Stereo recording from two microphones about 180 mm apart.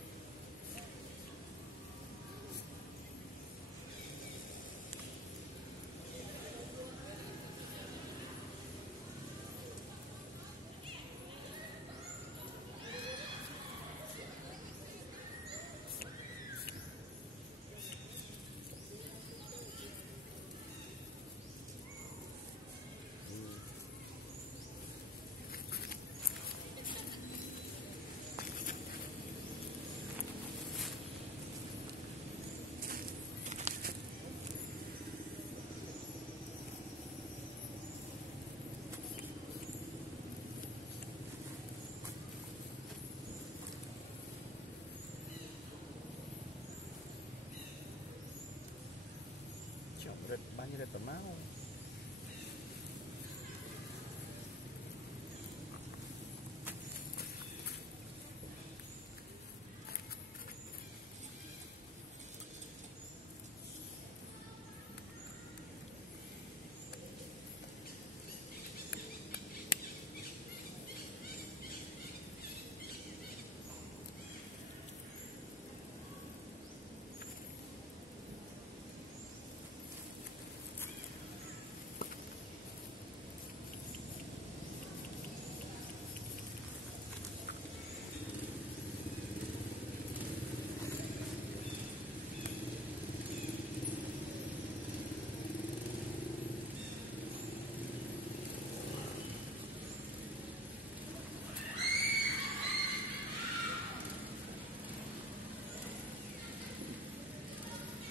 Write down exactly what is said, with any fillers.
Bao nhiêu tấm máu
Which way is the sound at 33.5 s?
40° right (ahead or behind).